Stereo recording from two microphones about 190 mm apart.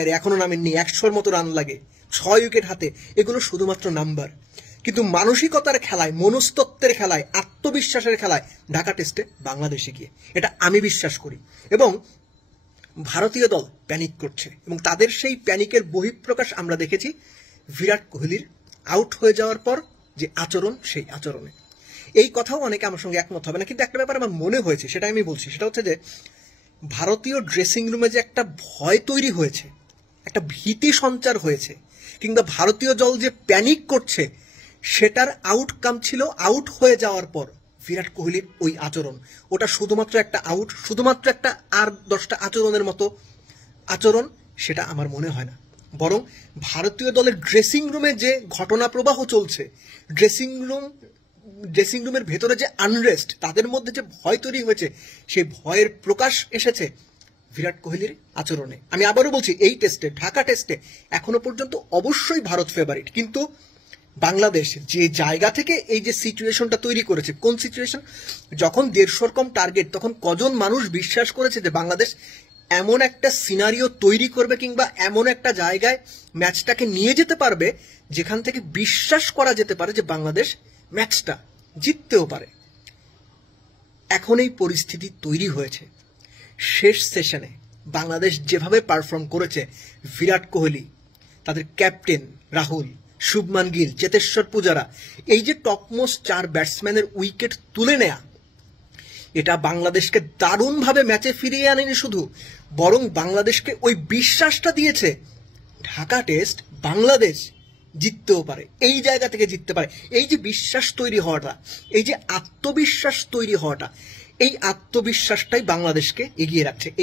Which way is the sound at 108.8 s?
15° right (ahead or behind).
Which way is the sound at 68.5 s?
10° right (ahead or behind).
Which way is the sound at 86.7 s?
15° right (ahead or behind).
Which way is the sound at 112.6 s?
15° right (ahead or behind).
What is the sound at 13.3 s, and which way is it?
A man's voice, 15° right (ahead or behind).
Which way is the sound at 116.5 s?
15° right (ahead or behind).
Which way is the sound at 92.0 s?
15° right (ahead or behind).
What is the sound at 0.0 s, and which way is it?
A man's voice, 15° right (ahead or behind).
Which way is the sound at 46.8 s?
15° right (ahead or behind).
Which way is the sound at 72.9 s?
15° right (ahead or behind).